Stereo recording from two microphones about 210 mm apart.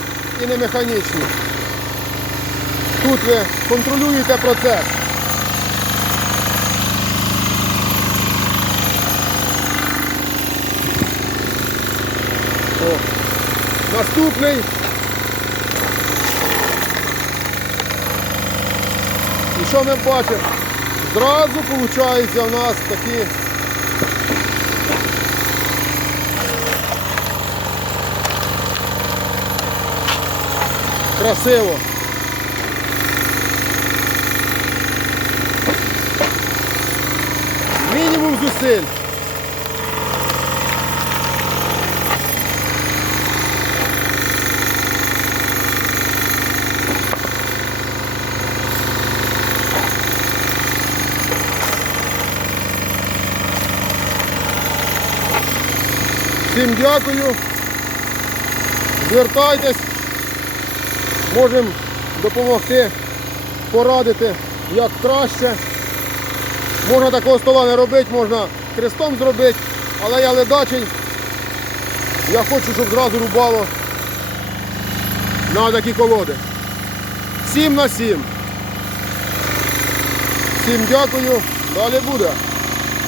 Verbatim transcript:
і не механічні. Тут ви контролюєте процес. О. Наступний. І що ми бачимо? Зразу виходить у нас такі красиво. Мінімум зусиль. Всім дякую. Звертайтесь. Можемо допомогти, порадити, як краще. Можна такого стола не робити, можна хрестом зробити, але я ледачий. Я хочу, щоб зразу рубало на такі колоди. сім на сім. Всім дякую, далі буде.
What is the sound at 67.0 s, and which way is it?
Speech, centre (ahead or behind).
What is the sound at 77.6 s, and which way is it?
Speech, centre (ahead or behind).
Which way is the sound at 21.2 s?
5° right (ahead or behind).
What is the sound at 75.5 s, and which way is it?
Speech, centre (ahead or behind).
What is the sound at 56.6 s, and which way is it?
Speech, centre (ahead or behind).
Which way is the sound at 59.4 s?
Centre (ahead or behind).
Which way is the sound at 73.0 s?
5° right (ahead or behind).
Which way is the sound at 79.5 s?
55° right (ahead or behind).